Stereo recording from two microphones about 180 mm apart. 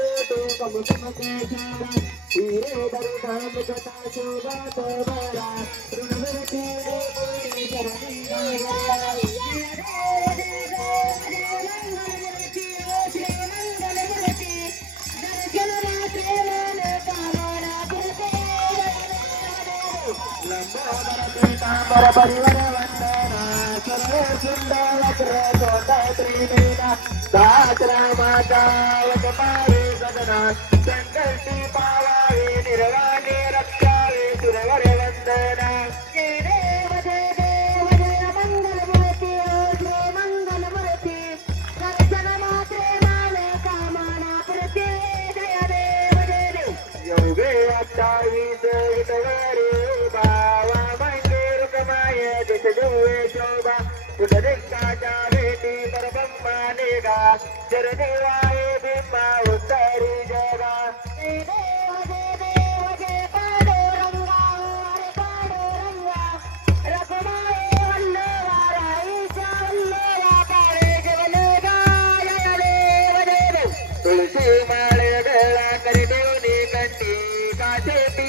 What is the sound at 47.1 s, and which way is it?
Music, 60° right (ahead or behind).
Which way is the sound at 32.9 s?
50° right (ahead or behind).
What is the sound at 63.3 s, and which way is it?
Music, 60° right (ahead or behind).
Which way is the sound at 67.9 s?
40° right (ahead or behind).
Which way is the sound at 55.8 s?
45° right (ahead or behind).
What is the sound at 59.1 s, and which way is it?
Music, 45° right (ahead or behind).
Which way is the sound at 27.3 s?
55° right (ahead or behind).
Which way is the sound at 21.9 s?
30° right (ahead or behind).